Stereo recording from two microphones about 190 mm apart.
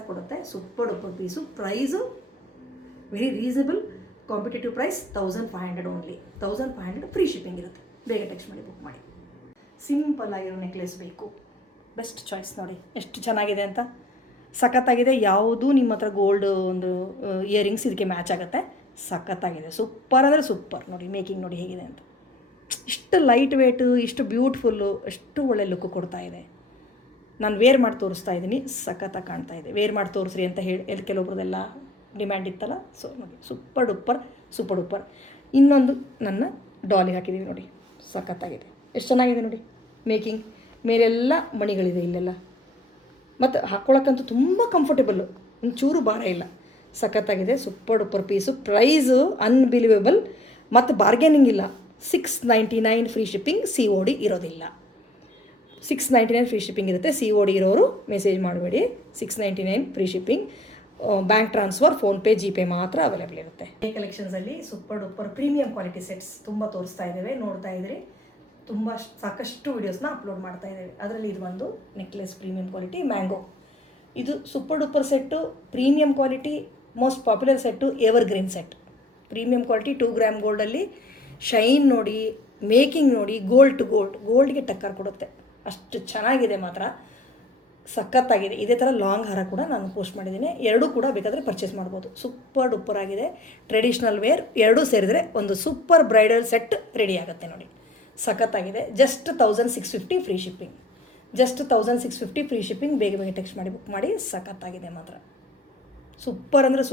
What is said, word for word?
ಕೊಡುತ್ತೆ. Super duper piece. Price very reasonable, competitive price thousand five hundred only. Thousand five hundred free shipping ಇರುತ್ತೆ. ಬೇಗ text ಮಾಡಿ book ಮಾಡಿ. Simple ಆಗಿರೋ necklace ಬೇಕು, ಬೆಸ್ಟ್ ಚಾಯ್ಸ್. ನೋಡಿ ಎಷ್ಟು ಚೆನ್ನಾಗಿದೆ ಅಂತ, ಸಖತ್ತಾಗಿದೆ. ಯಾವುದು ನಿಮ್ಮ ಹತ್ರ ಗೋಲ್ಡ್ ಒಂದು ಇಯರಿಂಗ್ಸ್ ಇದಕ್ಕೆ ಮ್ಯಾಚ್ ಆಗುತ್ತೆ. ಸಖತ್ತಾಗಿದೆ, ಸೂಪರ್ ಅಂದರೆ ಸೂಪರ್. ನೋಡಿ ಮೇಕಿಂಗ್ ನೋಡಿ ಹೇಗಿದೆ ಅಂತ. ಇಷ್ಟು ಲೈಟ್ ವೇಟು, ಇಷ್ಟು ಬ್ಯೂಟಿಫುಲ್ಲು, ಎಷ್ಟು ಒಳ್ಳೆ ಲುಕ್ ಕೊಡ್ತಾ ಇದೆ. ನಾನು ವೇರ್ ಮಾಡಿ ತೋರಿಸ್ತಾ ಇದ್ದೀನಿ, ಸಖತ್ತಾಗಿ ಕಾಣ್ತಾ ಇದೆ. ವೇರ್ ಮಾಡಿ ತೋರಿಸ್ರಿ ಅಂತ ಹೇಳಿ ಎಲ್ಲಿ ಕೆಲವೊಬ್ರದೆಲ್ಲ ಡಿಮ್ಯಾಂಡ್ ಇತ್ತಲ್ಲ. ಸೊ ನೋಡಿ ಸೂಪರ್ ಡೂಪರ್ ಸೂಪರ್ ಡೂಪರ್. ಇನ್ನೊಂದು ನನ್ನ ಡಾಲಿಗೆ ಹಾಕಿದ್ದೀವಿ ನೋಡಿ, ಸಖತ್ತಾಗಿದೆ. ಎಷ್ಟು ಚೆನ್ನಾಗಿದೆ ನೋಡಿ ಮೇಕಿಂಗ್. ಮೇಲೆಲ್ಲ ಮಣಿಗಳಿದೆ ಇಲ್ಲೆಲ್ಲ, ಮತ್ತು ಹಾಕ್ಕೊಳಕ್ಕಂತೂ ತುಂಬ ಕಂಫರ್ಟೇಬಲ್ಲು, ಒಂಚೂರು ಭಾರ ಇಲ್ಲ. ಸಖತ್ತಾಗಿದೆ, super duper piece. Price unbelievable ಮತ್ತು ಬಾರ್ಗೇನಿಂಗ್ ಇಲ್ಲ. Six ninety nine free shipping, C O D ಇರೋದಿಲ್ಲ. Six ninety nine free shipping ಇರುತ್ತೆ. ಸಿ ಒ ಡಿ ಇರೋರು ಮೆಸೇಜ್ ಮಾಡಬೇಡಿ. Six ninety nine free shipping. Bank transfer, PhonePe, GPay ಮಾತ್ರ available ಇರುತ್ತೆ. ಈ ಕಲೆಕ್ಷನ್ಸಲ್ಲಿ super duper premium quality sets ತುಂಬ ತೋರಿಸ್ತಾ ಇದ್ದೇವೆ, ನೋಡ್ತಾ ಇದ್ರಿ. ತುಂಬ ಸಾಕಷ್ಟು ವೀಡಿಯೋಸ್ನ ಅಪ್ಲೋಡ್ ಮಾಡ್ತಾ ಇದ್ದೇವೆ. ಅದರಲ್ಲಿ ಇದು ಒಂದು ನೆಕ್ಲೆಸ್ ಪ್ರೀಮಿಯಂ ಕ್ವಾಲಿಟಿ ಮ್ಯಾಂಗೋ. ಇದು super duper set, premium quality, most popular set, ever green set. Premium quality two gram ಗೋಲ್ಡಲ್ಲಿ shine ನೋಡಿ, ಮೇಕಿಂಗ್ ನೋಡಿ, ಗೋಲ್ಡ್ ಟು ಗೋಲ್ಡ್, ಗೋಲ್ಡ್ಗೆ ಟಕ್ಕರ್ ಕೊಡುತ್ತೆ. ಅಷ್ಟು ಚೆನ್ನಾಗಿದೆ, ಮಾತ್ರ ಸಖತ್ತಾಗಿದೆ. ಇದೇ ಥರ ಲಾಂಗ್ ಹಾರ ಕೂಡ ನಾನು ಪೋಸ್ಟ್ ಮಾಡಿದ್ದೀನಿ. ಎರಡೂ ಕೂಡ ಬೇಕಾದರೆ ಪರ್ಚೇಸ್ ಮಾಡ್ಬೋದು. ಸೂಪರ್ ಡೂಪರ್ ಆಗಿದೆ. ಟ್ರೆಡಿಷ್ನಲ್ ವೇರ್ ಎರಡೂ ಸೇರಿದರೆ ಒಂದು ಸೂಪರ್ ಬ್ರೈಡಲ್ ಸೆಟ್ ರೆಡಿ ಆಗುತ್ತೆ ನೋಡಿ. ಸಖತ್ತಾಗಿದೆ. Just thousand six fifty free shipping. Just thousand six fifty free shipping. ಬೇಗ ಬೇಗ ಟೆಕ್ಸ್ಟ್ ಮಾಡಿ ಬುಕ್ ಮಾಡಿ. ಸಖತ್ತಾಗಿದೆ ಮಾತ್ರ, ಸೂಪರ್ ಅಂದರೆ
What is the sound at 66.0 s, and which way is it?
A woman's voice, 15° left (ahead or behind).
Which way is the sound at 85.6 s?
35° left (ahead or behind).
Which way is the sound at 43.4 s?
30° left (ahead or behind).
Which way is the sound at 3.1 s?
15° left (ahead or behind).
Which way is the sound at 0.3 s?
15° left (ahead or behind).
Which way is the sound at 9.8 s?
15° left (ahead or behind).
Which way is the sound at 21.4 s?
45° left (ahead or behind).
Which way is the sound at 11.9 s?
25° left (ahead or behind).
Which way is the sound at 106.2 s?
40° left (ahead or behind).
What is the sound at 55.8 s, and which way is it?
A woman's voice, 30° left (ahead or behind).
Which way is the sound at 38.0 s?
25° left (ahead or behind).